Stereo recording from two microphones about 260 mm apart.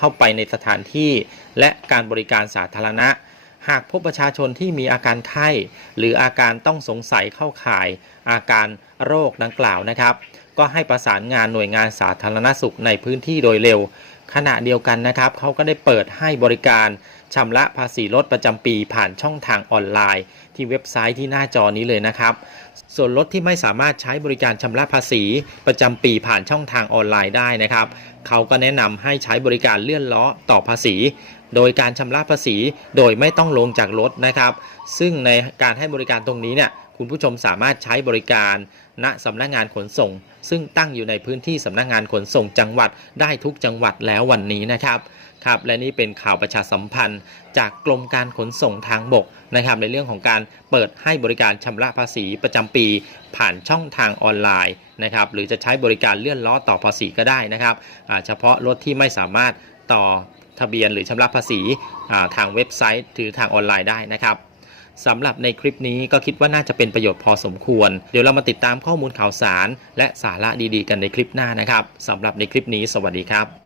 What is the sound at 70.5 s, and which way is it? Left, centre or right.
Speech, right.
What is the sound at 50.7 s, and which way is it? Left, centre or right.
Speech, right.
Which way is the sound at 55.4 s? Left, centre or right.
Right.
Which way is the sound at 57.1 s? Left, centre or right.
Right.